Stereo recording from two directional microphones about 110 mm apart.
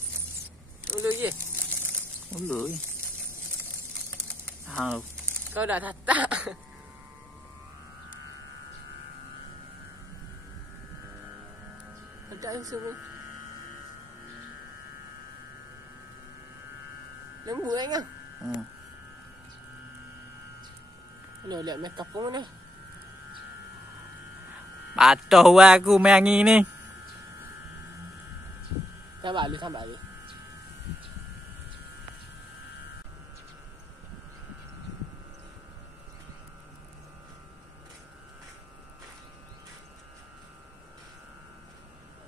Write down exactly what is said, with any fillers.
Ủa lưỡi gì? Ủa lưỡi. À. Câu đã thật ta. Trái xuống. Lấy mũi anh à? Ừ. Nồi lẹ mẹ cặp cũng này. Bà trâu aku mẹ nghi nè. Tham bà đi, tham bà đi.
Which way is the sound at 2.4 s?
15° left (ahead or behind).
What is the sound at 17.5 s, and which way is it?
Speech, 35° right (ahead or behind).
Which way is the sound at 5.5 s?
15° right (ahead or behind).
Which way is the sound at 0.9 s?
20° right (ahead or behind).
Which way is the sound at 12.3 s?
30° right (ahead or behind).